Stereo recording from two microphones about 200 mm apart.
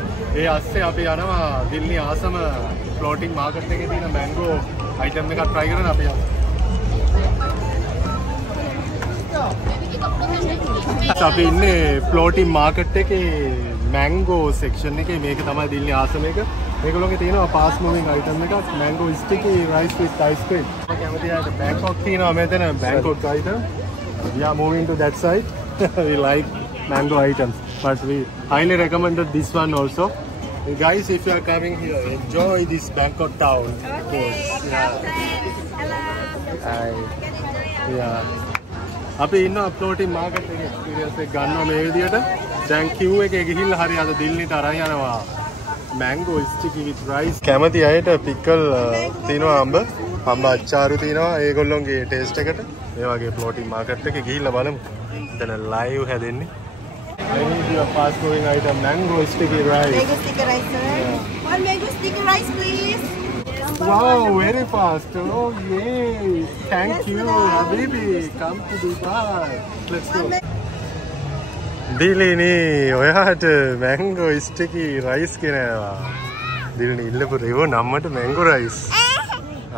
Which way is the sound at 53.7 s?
10° right (ahead or behind).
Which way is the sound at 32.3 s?
45° right (ahead or behind).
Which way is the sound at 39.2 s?
5° right (ahead or behind).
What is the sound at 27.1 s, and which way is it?
Speech, 20° left (ahead or behind).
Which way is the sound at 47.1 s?
10° right (ahead or behind).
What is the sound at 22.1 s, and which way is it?
Speech, 10° right (ahead or behind).